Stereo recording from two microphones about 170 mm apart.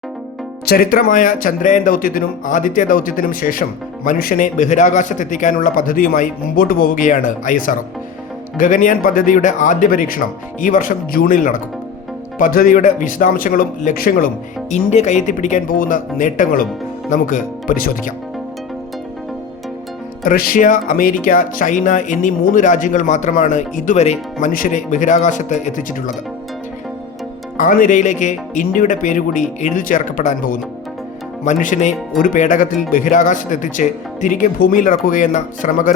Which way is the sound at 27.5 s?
50° left (ahead or behind).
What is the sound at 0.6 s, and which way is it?
Speech, 65° left (ahead or behind).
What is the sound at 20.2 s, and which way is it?
Speech, 55° left (ahead or behind).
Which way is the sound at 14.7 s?
45° left (ahead or behind).